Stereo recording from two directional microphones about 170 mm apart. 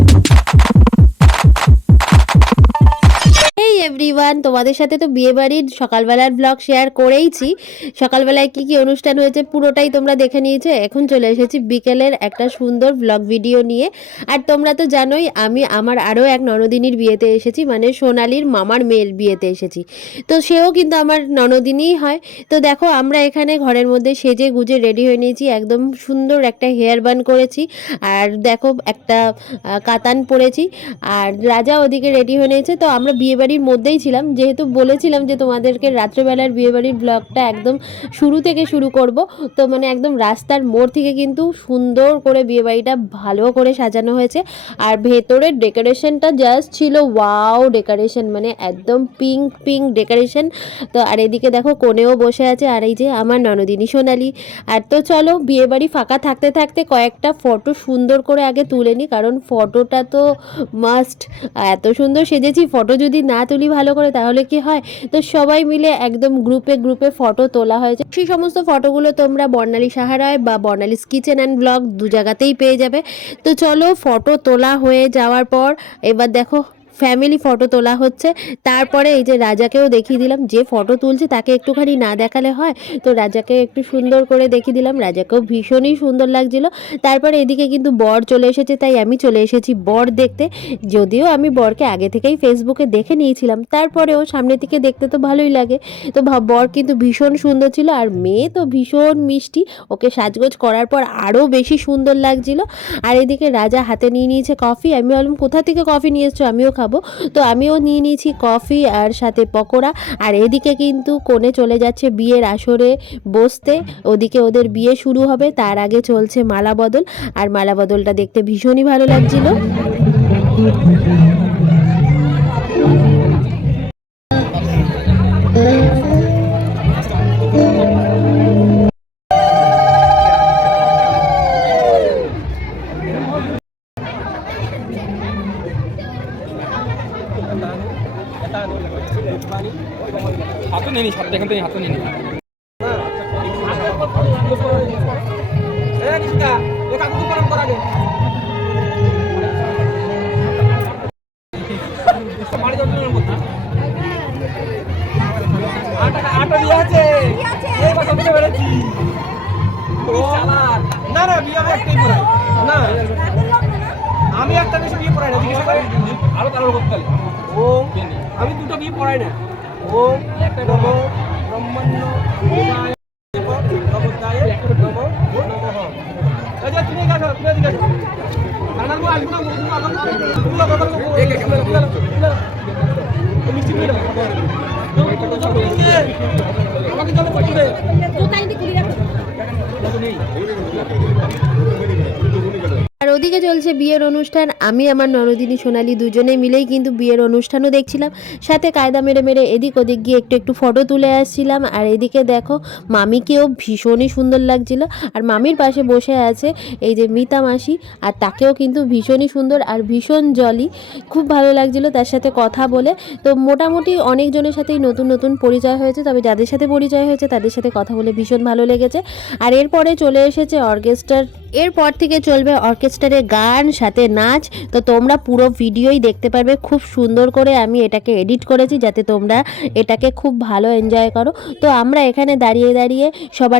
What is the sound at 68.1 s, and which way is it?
A woman's voice, 50° left (ahead or behind).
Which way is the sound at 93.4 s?
35° left (ahead or behind).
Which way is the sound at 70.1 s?
45° left (ahead or behind).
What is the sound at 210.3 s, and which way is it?
A woman's voice, 35° left (ahead or behind).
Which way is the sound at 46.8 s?
25° left (ahead or behind).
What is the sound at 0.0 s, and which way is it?
Music, centre (ahead or behind).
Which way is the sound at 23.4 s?
45° left (ahead or behind).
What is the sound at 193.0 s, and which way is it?
Speech, 55° left (ahead or behind).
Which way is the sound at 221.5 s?
55° left (ahead or behind).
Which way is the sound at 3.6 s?
50° left (ahead or behind).